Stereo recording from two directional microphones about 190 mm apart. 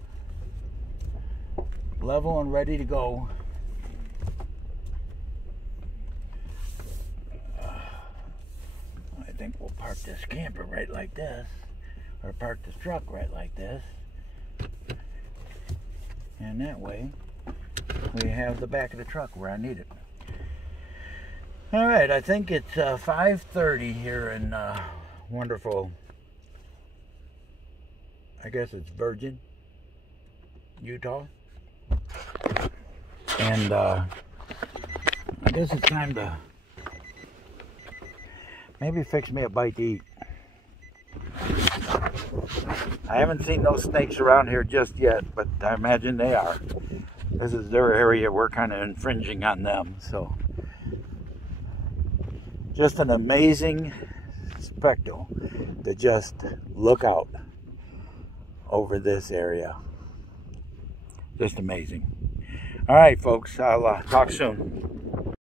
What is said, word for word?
level and ready to go. I think we'll park this camper right like this, or park this truck right like this, and that way we have the back of the truck where I need it. All right, I think it's uh, five thirty here in uh, wonderful, I guess it's Virgin, Utah. And uh, I guess it's time to maybe fix me a bite to eat. I haven't seen no snakes around here just yet, but I imagine they are. This is their area. We're kind of infringing on them. So, just an amazing spectacle to just look out over this area. Just amazing. All right, folks, I'll uh, talk soon.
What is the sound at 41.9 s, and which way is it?
Speech, centre (ahead or behind).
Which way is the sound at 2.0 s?
10° left (ahead or behind).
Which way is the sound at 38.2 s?
20° left (ahead or behind).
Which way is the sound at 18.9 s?
10° right (ahead or behind).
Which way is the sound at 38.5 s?
10° left (ahead or behind).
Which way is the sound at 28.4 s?
40° left (ahead or behind).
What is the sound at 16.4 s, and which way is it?
Speech, 5° left (ahead or behind).